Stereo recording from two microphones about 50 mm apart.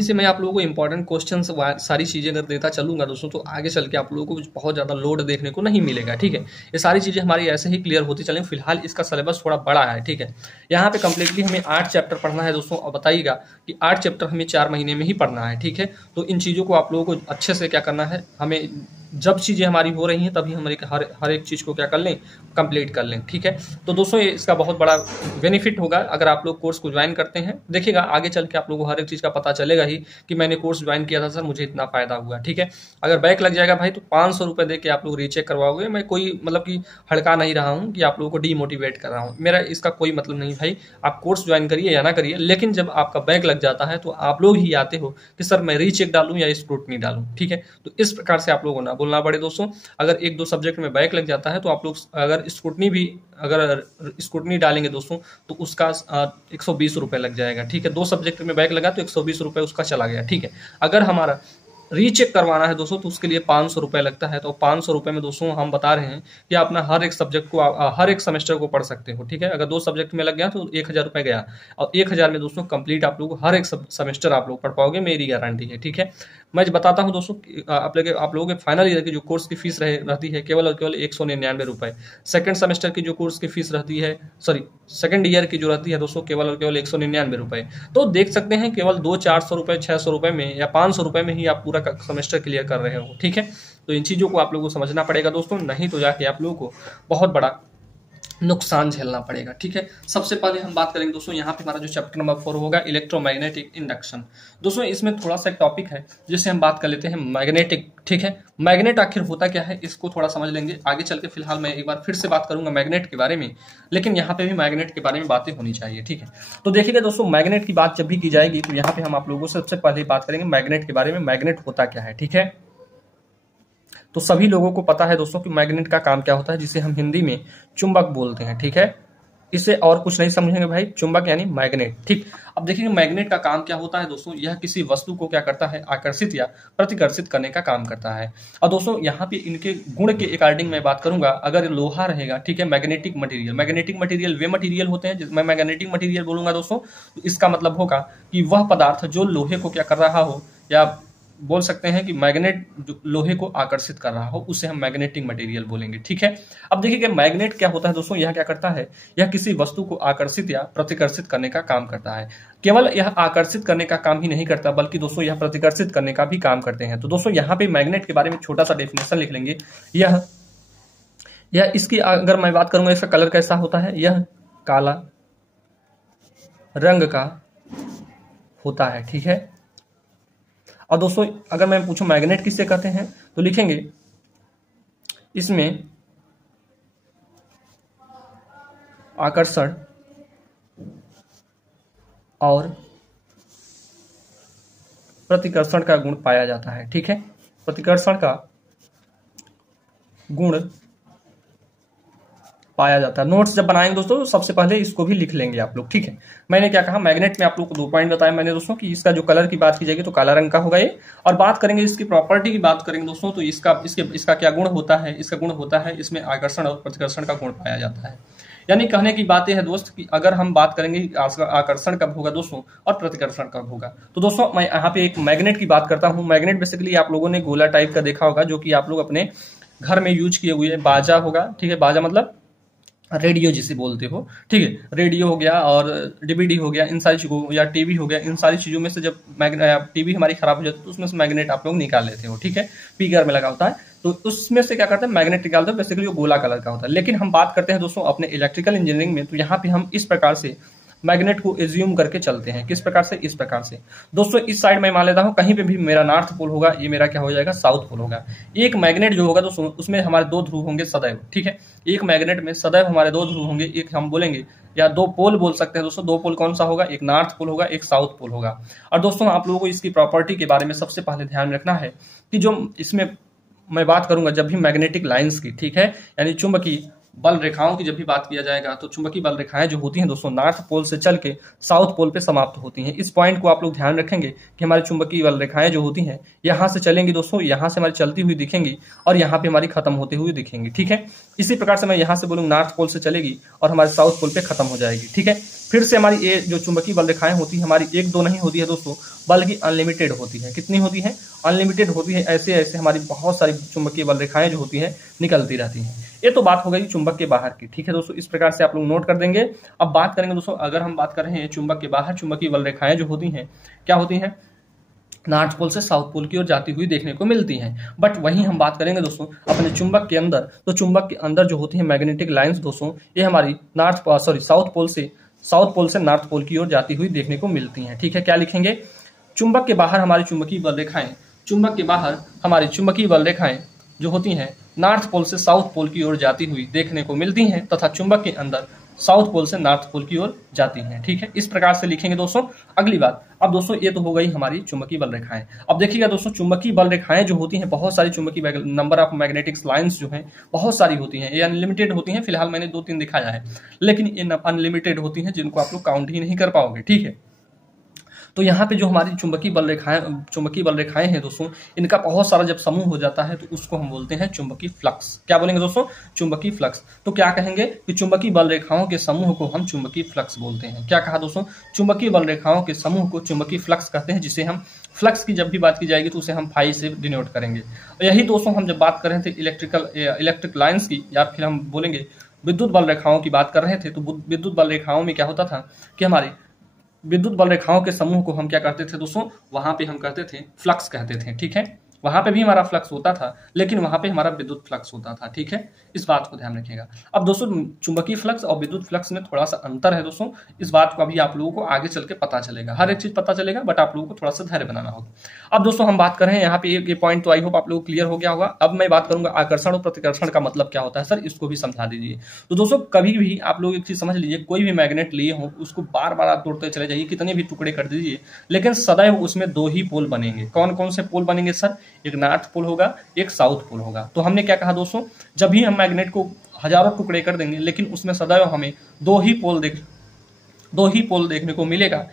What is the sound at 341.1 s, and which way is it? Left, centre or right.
Speech, right.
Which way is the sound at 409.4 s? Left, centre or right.
Right.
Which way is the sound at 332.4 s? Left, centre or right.
Right.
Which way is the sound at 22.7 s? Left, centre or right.
Centre.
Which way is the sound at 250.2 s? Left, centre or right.
Right.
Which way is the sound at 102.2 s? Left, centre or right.
Right.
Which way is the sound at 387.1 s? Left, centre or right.
Right.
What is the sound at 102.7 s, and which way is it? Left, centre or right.
Speech, centre.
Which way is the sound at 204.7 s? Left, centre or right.
Right.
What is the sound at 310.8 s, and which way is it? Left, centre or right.
Speech, centre.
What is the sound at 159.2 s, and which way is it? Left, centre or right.
Speech, right.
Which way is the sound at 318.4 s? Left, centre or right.
Right.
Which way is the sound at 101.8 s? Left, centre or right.
Right.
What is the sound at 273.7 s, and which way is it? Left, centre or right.
A man's voice, right.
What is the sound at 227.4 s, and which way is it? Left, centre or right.
A man's voice, right.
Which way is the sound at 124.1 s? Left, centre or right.
Right.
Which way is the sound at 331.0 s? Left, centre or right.
Centre.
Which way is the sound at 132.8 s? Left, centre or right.
Right.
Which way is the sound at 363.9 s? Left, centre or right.
Right.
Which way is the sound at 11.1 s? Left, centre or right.
Right.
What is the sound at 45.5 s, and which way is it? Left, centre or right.
A man's voice, centre.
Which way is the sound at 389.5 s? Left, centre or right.
Centre.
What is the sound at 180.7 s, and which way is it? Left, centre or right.
A man's voice, right.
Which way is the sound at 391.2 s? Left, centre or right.
Right.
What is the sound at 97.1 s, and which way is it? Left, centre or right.
Speech, centre.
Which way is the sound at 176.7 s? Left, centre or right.
Right.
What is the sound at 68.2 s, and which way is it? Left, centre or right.
A man's voice, centre.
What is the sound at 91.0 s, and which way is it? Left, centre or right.
Speech, centre.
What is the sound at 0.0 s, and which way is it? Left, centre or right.
Speech, centre.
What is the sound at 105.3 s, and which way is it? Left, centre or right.
Speech, right.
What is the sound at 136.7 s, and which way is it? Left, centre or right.
Speech, right.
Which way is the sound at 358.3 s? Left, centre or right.
Right.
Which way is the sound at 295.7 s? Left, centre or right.
Right.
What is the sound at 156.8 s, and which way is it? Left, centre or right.
Speech, right.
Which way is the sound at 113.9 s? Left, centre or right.
Centre.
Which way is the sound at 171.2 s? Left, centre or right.
Right.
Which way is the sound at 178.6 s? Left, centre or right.
Right.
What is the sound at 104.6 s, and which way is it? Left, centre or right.
Speech, centre.